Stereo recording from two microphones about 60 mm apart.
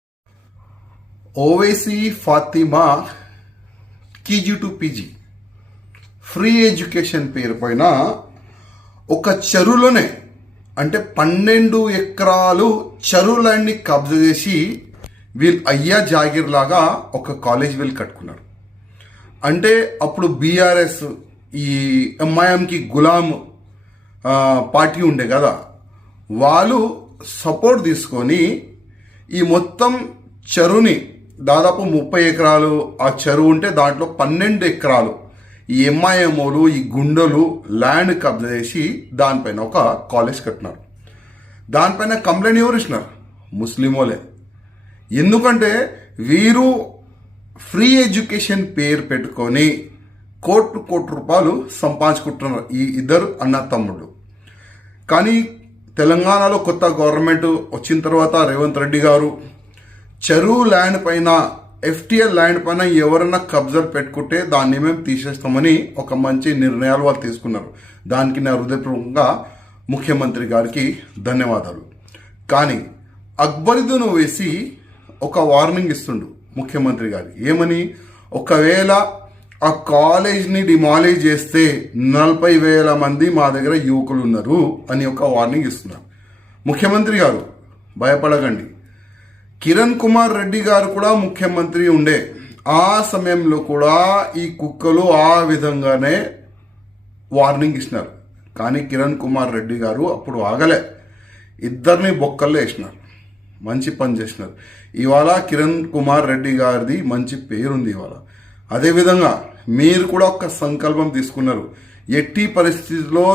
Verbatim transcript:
Owaisi Fatima KG to PG free education పేరు పైన ఒక చెరువులోనే అంటే పన్నెండు ఎకరాలు చెరువులన్నీ కబ్జా చేసి వీళ్ళు అయ్యా జాగీర్ లాగా ఒక కాలేజ్ వీళ్ళు కట్టుకున్నారు. అంటే అప్పుడు బీఆర్ఎస్ ఈ ఎంఐఎంకి గులాం పార్టీ ఉండే కదా, వాళ్ళు సపోర్ట్ తీసుకొని ఈ మొత్తం చెరువుని దాదాపు ముప్పై ఎకరాలు ఆ చెరువు ఉంటే దాంట్లో పన్నెండు ఎకరాలు ఈ ఎంఐఎంఓలు ఈ గుండెలు ల్యాండ్ కబ్జా చేసి దానిపైన ఒక కాలేజ్ కట్టినారు. దానిపైన కంప్లైంట్ ఎవరు ఇచ్చినారు? ముస్లిమోలే. ఎందుకంటే వీరు ఫ్రీ ఎడ్యుకేషన్ పేరు పెట్టుకొని కోట్లు కోట్ల రూపాయలు సంపాదించుకుంటున్నారు ఈ ఇద్దరు అన్న తమ్ముళ్ళు. కానీ తెలంగాణలో కొత్త గవర్నమెంట్ వచ్చిన తర్వాత రేవంత్ రెడ్డి గారు చెరువు ల్యాండ్ పైన ఎఫ్టీఎల్ ల్యాండ్ పైన ఎవరైనా కబ్జాలు పెట్టుకుంటే దాన్ని మేము తీసేస్తామని ఒక మంచి నిర్ణయాలు వాళ్ళు తీసుకున్నారు. దానికి నా హృదయపూర్వకంగా ముఖ్యమంత్రి గారికి ధన్యవాదాలు. కానీ అక్బరుద్దీన్ ఓవైసీ ఒక వార్నింగ్ ఇస్తుండు ముఖ్యమంత్రి గారికి. ఏమని? ఒకవేళ ఆ కాలేజ్ని డిమాలిష్ చేస్తే నలభై వేల మంది మా దగ్గర యువకులు ఉన్నారు అని ఒక వార్నింగ్ ఇస్తున్నారు. ముఖ్యమంత్రి గారు భయపడకండి. కిరణ్ కుమార్ రెడ్డి గారు కూడా ముఖ్యమంత్రి ఉండే ఆ సమయంలో కూడా ఈ కుక్కలు ఆ విధంగానే వార్నింగ్ ఇచ్చినారు. కానీ కిరణ్ కుమార్ రెడ్డి గారు అప్పుడు ఆగలే, ఇద్దరిని బొక్కల్లో వేసినారు. మంచి పని చేసినారు. ఇవాళ కిరణ్ కుమార్ రెడ్డి గారిది మంచి పేరుంది ఇవాళ. అదేవిధంగా మీరు కూడా ఒక సంకల్పం తీసుకున్నారు, ఎట్టి పరిస్థితుల్లో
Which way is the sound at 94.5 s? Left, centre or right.
Left.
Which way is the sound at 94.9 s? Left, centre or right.
Centre.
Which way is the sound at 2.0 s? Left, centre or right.
Left.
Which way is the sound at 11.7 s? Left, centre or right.
Left.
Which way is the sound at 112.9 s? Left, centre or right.
Centre.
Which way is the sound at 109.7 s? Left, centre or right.
Left.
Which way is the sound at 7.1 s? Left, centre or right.
Centre.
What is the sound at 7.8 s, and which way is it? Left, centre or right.
A man's voice, left.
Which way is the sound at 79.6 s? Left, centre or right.
Left.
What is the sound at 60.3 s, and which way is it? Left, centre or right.
A man's voice, left.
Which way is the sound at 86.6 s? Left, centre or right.
Left.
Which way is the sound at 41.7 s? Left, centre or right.
Left.